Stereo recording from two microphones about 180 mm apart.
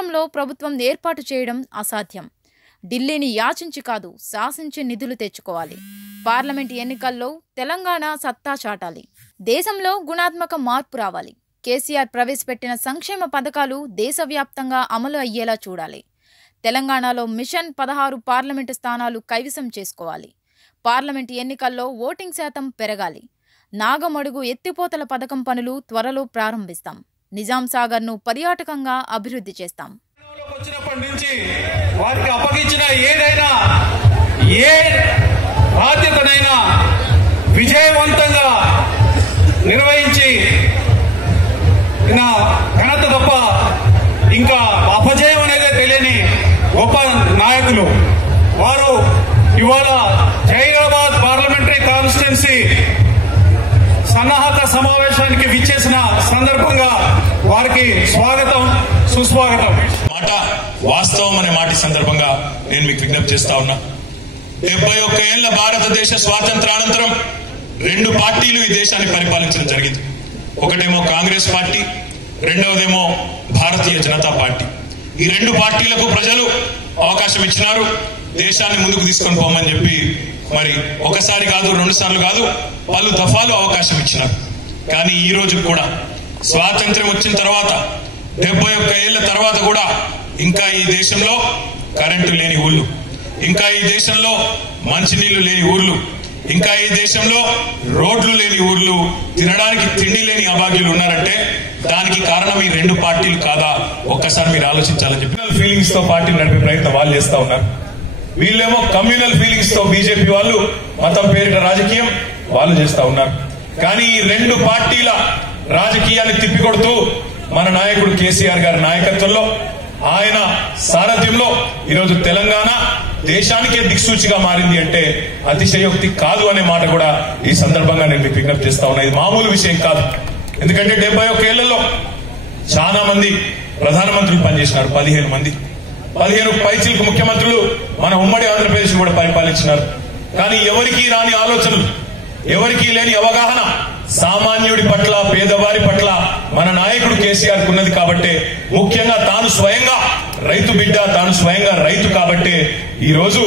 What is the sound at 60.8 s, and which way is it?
A man's voice, 55° left (ahead or behind).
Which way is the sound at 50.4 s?
55° left (ahead or behind).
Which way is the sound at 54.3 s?
55° left (ahead or behind).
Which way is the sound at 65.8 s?
55° left (ahead or behind).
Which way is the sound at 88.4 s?
55° left (ahead or behind).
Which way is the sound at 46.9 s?
55° left (ahead or behind).